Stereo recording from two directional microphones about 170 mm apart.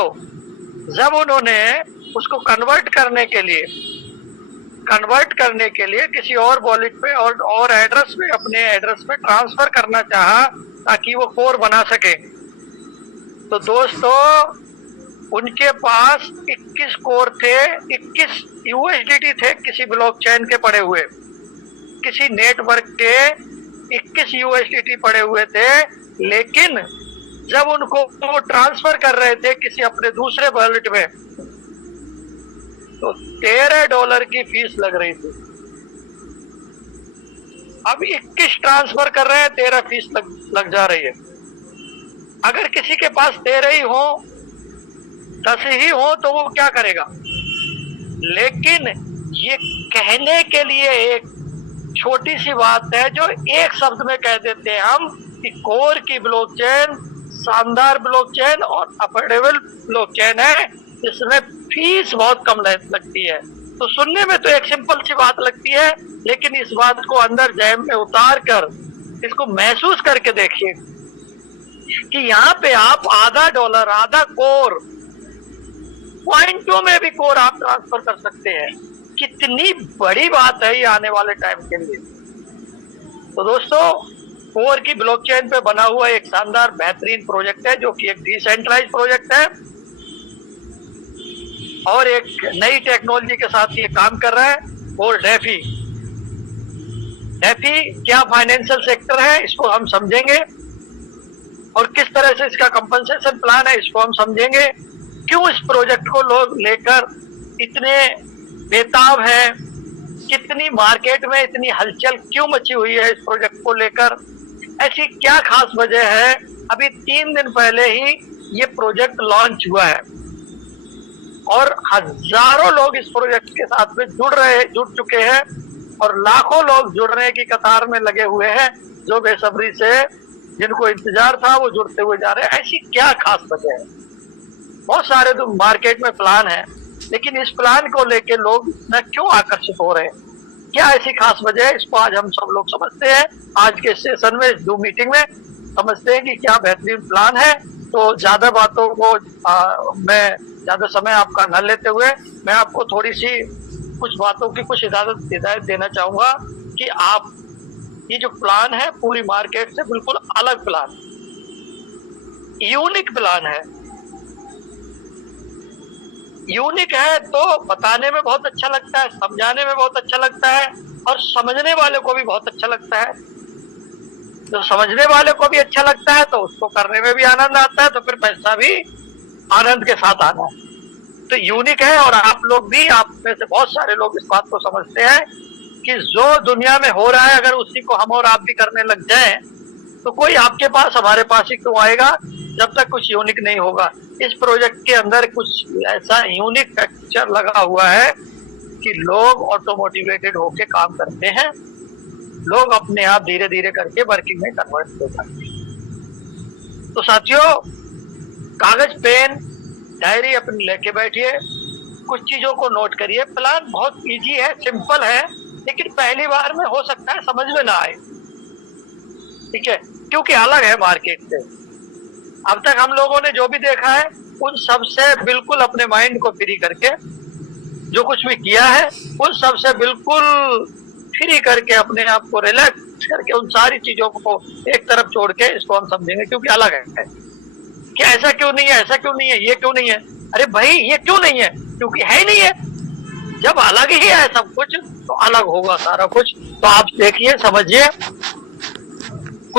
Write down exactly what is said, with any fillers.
जब उन्होंने उसको कन्वर्ट करने के लिए कन्वर्ट करने के लिए किसी और वॉलेट पे और और एड्रेस पे अपने एड्रेस पे ट्रांसफर करना चाहा ताकि वो कोर बना सके, तो दोस्तों उनके पास इक्कीस कोर थे, इक्कीस यूएसडीटी थे किसी ब्लॉकचेन के पड़े हुए, किसी नेटवर्क के इक्कीस यूएसडीटी पड़े हुए थे। लेकिन जब उनको वो ट्रांसफर कर रहे थे किसी अपने दूसरे वॉलेट में, तो तेरह डॉलर की फीस लग रही थी। अब इक्कीस ट्रांसफर कर रहे हैं, तेरह फीस लग, लग जा रही है। अगर किसी के पास तेरह ही हो, दस ही हो, तो वो क्या करेगा? लेकिन ये कहने के लिए एक छोटी सी बात है जो एक शब्द में कह देते हैं हम कि कोर की ब्लॉकचेन शानदार ब्लॉकचेन और अफोर्डेबल ब्लॉकचेन है, इसमें फीस बहुत कम लगती है। तो सुनने में तो एक सिंपल सी बात लगती है, लेकिन इस बात को अंदर जहन में उतार कर इसको महसूस करके देखिए कि यहाँ पे आप आधा डॉलर, आधा कोर, पॉइंटों में भी कोर आप ट्रांसफर कर सकते हैं। कितनी बड़ी बात है ये आने वाले टाइम के लिए। तो दोस्तों कोर की ब्लॉकचेन पे बना हुआ एक शानदार बेहतरीन प्रोजेक्ट है जो कि एक डिसेंट्रलाइज प्रोजेक्ट है और एक नई टेक्नोलॉजी के साथ ये काम कर रहा है, वो डेफी। डेफी क्या फाइनेंशियल सेक्टर है इसको हम समझेंगे और किस तरह से इसका कंपनसेशन प्लान है इसको हम समझेंगे। क्यों इस प्रोजेक्ट को लोग लेकर इतने बेताब है, कितनी मार्केट में इतनी हलचल क्यों मची हुई है इस प्रोजेक्ट को लेकर, ऐसी क्या खास वजह है। अभी तीन दिन पहले ही ये प्रोजेक्ट लॉन्च हुआ है और हजारों लोग इस प्रोजेक्ट के साथ में जुड़ रहे जुड़ चुके हैं और लाखों लोग जुड़ने की कतार में लगे हुए हैं, जो बेसब्री से जिनको इंतजार था वो जुड़ते हुए जा रहे हैं। ऐसी क्या खास वजह है? बहुत सारे तो मार्केट में प्लान है, लेकिन इस प्लान को लेके लोग न क्यों आकर्षित हो रहे हैं? क्या ऐसी खास वजह है? इसको आज हम सब लोग समझते हैं। आज के सेशन में, दो मीटिंग में समझते हैं कि क्या बेहतरीन प्लान है। तो ज्यादा बातों को आ, मैं ज्यादा समय आपका न लेते हुए मैं आपको थोड़ी सी कुछ बातों की कुछ हिदायत हिदायत देना चाहूंगा कि आप ये जो प्लान है पूरी मार्केट से बिल्कुल अलग प्लान, यूनिक प्लान है। यूनिक है तो बताने में बहुत अच्छा लगता है, समझाने में बहुत अच्छा लगता है और समझने वाले को भी बहुत अच्छा लगता है। जो समझने वाले को भी अच्छा लगता है तो उसको करने में भी आनंद आता है, तो फिर पैसा भी आनंद के साथ आना है। तो यूनिक है और आप लोग भी, आप में से बहुत सारे लोग इस बात को समझते हैं कि जो दुनिया में हो रहा है अगर उसी को हम और आप भी करने लग जाएं तो कोई आपके पास हमारे पास ही क्यों आएगा जब तक कुछ यूनिक नहीं होगा। इस प्रोजेक्ट के अंदर कुछ ऐसा यूनिक फैक्टर लगा हुआ है कि लोग ऑटो मोटिवेटेड होके काम करते हैं, लोग अपने आप धीरे धीरे करके वर्किंग में कन्वर्ट हो जाते हैं। तो साथियों, कागज पेन डायरी अपनी लेके बैठिए, कुछ चीजों को नोट करिए। प्लान बहुत इजी है, सिंपल है, लेकिन पहली बार में हो सकता है समझ में ना आए, ठीक है, क्योंकि अलग है मार्केट से। अब तक हम लोगों ने जो भी देखा है उन सब से बिल्कुल अपने माइंड को फ्री करके, जो कुछ भी किया है उन सब से बिल्कुल फ्री करके, अपने आप को रिलैक्स करके उन सारी चीजों को एक तरफ छोड़ के इसको हम समझेंगे, क्योंकि अलग है। कि ऐसा क्यों नहीं है, ऐसा क्यों नहीं है, ये क्यों नहीं है, अरे भाई ये क्यों नहीं है, क्योंकि है ही नहीं है। जब अलग ही है सब कुछ तो अलग होगा सारा कुछ। तो आप देखिए, समझिए।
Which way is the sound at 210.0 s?
70° left (ahead or behind).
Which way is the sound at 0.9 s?
65° left (ahead or behind).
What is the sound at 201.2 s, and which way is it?
Speech, 75° left (ahead or behind).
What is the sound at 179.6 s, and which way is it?
A man's voice, 85° left.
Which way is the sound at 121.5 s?
70° left (ahead or behind).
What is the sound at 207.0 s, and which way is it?
Speech, 75° left (ahead or behind).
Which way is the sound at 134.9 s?
75° left (ahead or behind).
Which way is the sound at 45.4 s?
70° left (ahead or behind).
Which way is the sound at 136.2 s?
85° left.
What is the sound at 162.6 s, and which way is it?
A man's voice, 70° left (ahead or behind).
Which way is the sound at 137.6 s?
75° left (ahead or behind).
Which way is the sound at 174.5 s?
75° left (ahead or behind).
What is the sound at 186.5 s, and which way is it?
Speech, 75° left (ahead or behind).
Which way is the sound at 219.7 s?
70° left (ahead or behind).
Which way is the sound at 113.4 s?
70° left (ahead or behind).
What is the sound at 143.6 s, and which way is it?
A man's voice, 90° left.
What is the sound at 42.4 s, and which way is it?
A man's voice, 70° left (ahead or behind).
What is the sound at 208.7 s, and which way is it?
A man's voice, 80° left.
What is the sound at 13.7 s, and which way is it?
A man's voice, 65° left (ahead or behind).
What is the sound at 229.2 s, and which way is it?
A man's voice, 75° left (ahead or behind).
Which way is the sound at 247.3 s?
90° left.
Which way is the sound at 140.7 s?
90° left.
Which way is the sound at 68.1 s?
65° left (ahead or behind).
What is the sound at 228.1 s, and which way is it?
Speech, 90° left.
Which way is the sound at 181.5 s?
75° left (ahead or behind).